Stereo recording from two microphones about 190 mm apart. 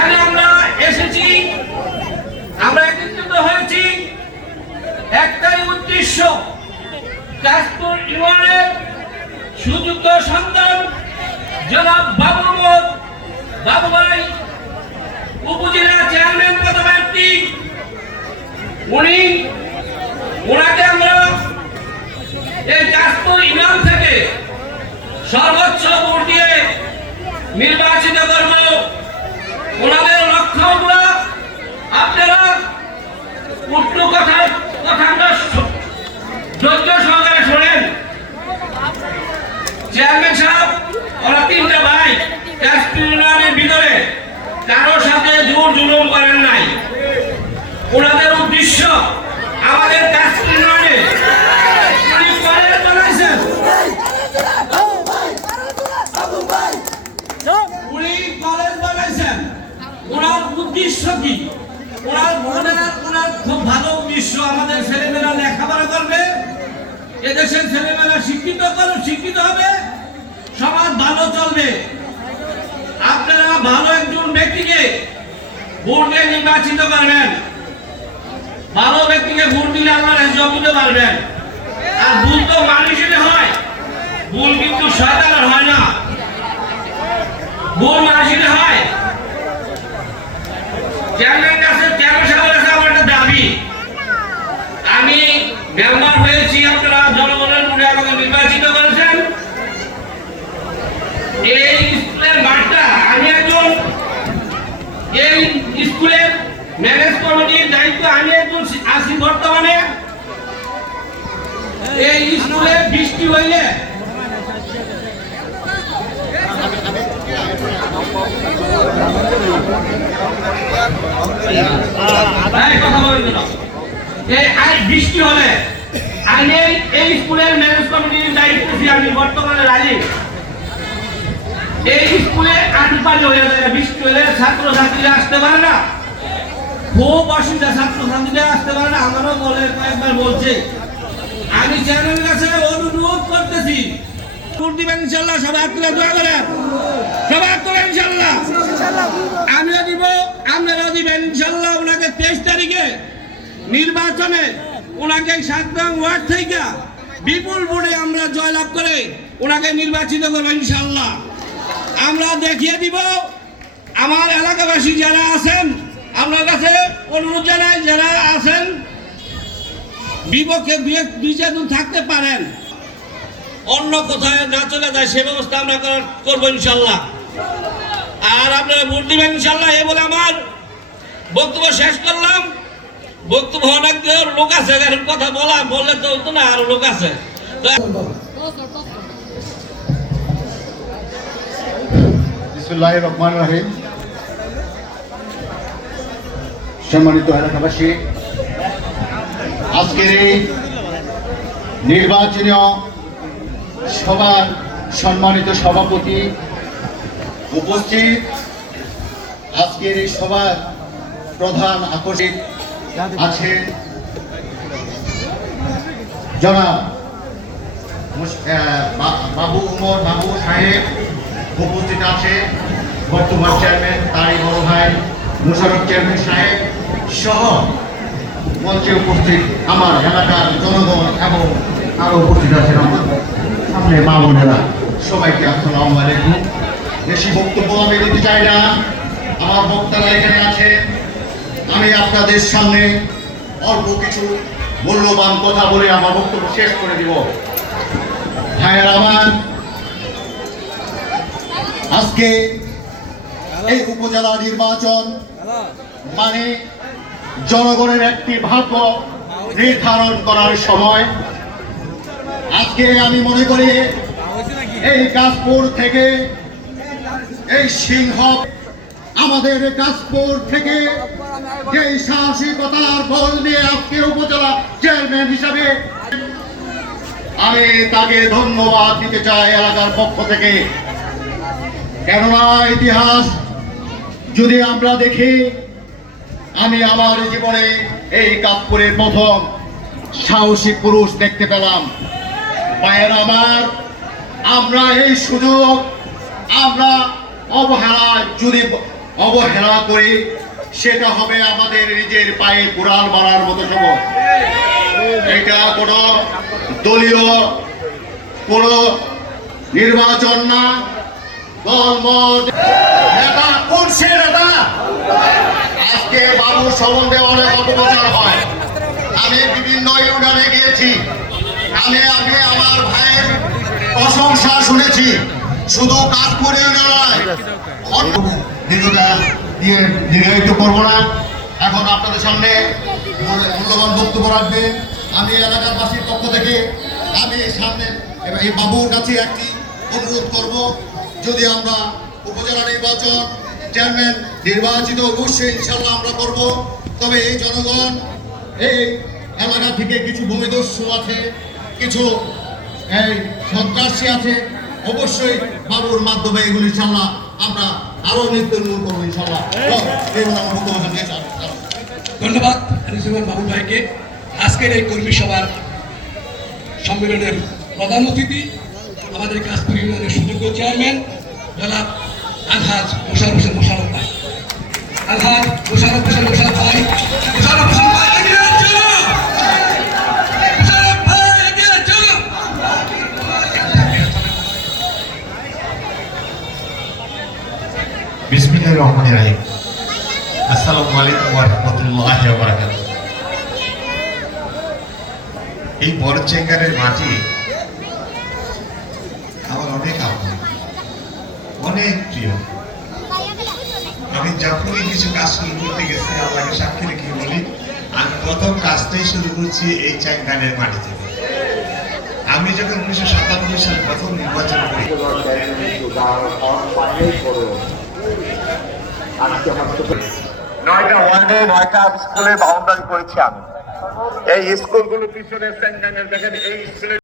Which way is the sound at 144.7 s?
55° right (ahead or behind).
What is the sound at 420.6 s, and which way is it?
A man's voice, 55° right (ahead or behind).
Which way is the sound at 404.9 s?
70° left (ahead or behind).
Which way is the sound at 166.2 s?
45° right (ahead or behind).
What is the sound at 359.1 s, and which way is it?
Speech, 10° left (ahead or behind).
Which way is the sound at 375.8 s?
20° left (ahead or behind).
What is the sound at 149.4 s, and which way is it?
A man's voice, 60° right (ahead or behind).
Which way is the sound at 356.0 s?
35° left (ahead or behind).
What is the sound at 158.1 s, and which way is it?
A man's voice, 20° right (ahead or behind).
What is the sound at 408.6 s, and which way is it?
A man's voice, 20° left (ahead or behind).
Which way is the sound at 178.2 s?
40° right (ahead or behind).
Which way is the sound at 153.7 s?
15° right (ahead or behind).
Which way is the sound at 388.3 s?
20° left (ahead or behind).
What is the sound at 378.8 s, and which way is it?
Run, 20° left (ahead or behind).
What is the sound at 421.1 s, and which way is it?
A man's voice, 30° right (ahead or behind).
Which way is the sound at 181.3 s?
35° right (ahead or behind).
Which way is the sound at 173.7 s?
35° right (ahead or behind).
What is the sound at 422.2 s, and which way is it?
A man's voice, 5° right (ahead or behind).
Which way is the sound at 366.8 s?
Centre (ahead or behind).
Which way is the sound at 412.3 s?
15° left (ahead or behind).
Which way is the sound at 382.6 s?
15° left (ahead or behind).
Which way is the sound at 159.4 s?
60° right (ahead or behind).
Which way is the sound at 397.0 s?
55° right (ahead or behind).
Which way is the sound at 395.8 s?
20° left (ahead or behind).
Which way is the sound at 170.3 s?
45° right (ahead or behind).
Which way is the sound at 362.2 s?
5° right (ahead or behind).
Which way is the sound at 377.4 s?
15° left (ahead or behind).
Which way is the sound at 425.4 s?
55° right (ahead or behind).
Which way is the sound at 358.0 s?
30° left (ahead or behind).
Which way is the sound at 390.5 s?
20° left (ahead or behind).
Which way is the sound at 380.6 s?
15° left (ahead or behind).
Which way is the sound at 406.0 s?
15° right (ahead or behind).